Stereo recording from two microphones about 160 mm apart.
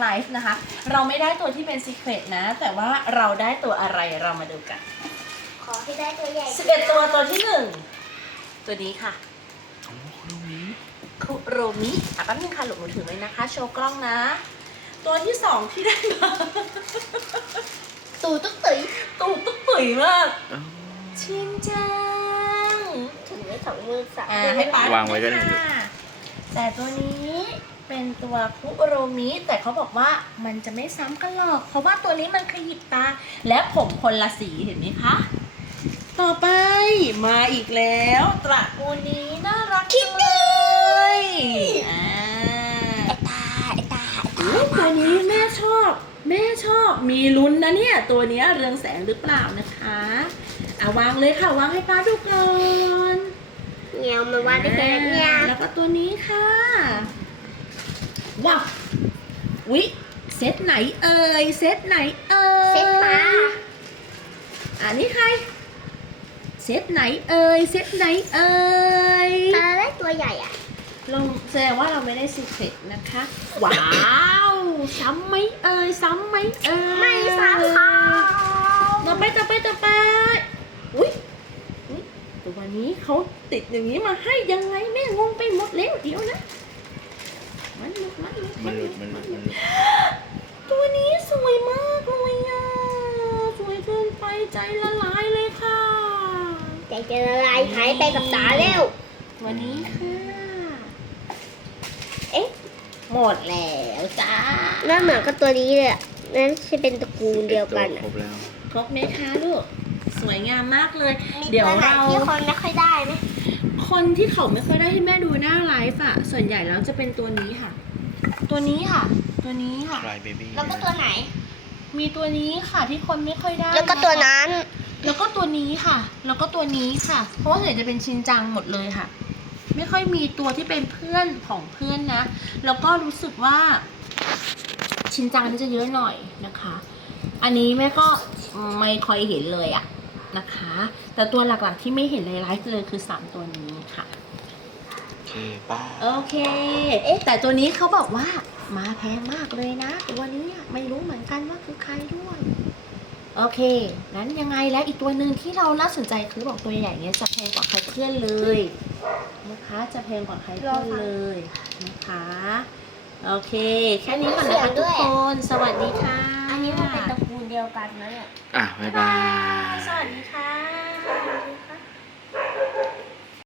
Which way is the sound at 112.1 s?
5° right (ahead or behind).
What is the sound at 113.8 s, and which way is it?
A woman's voice, 90° left.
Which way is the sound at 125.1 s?
40° left (ahead or behind).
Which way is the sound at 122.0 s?
40° left (ahead or behind).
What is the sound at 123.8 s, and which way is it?
A woman's voice, 5° left (ahead or behind).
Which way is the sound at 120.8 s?
30° right (ahead or behind).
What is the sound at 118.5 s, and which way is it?
A child's voice, 25° left (ahead or behind).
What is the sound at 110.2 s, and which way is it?
A woman's voice, 65° left (ahead or behind).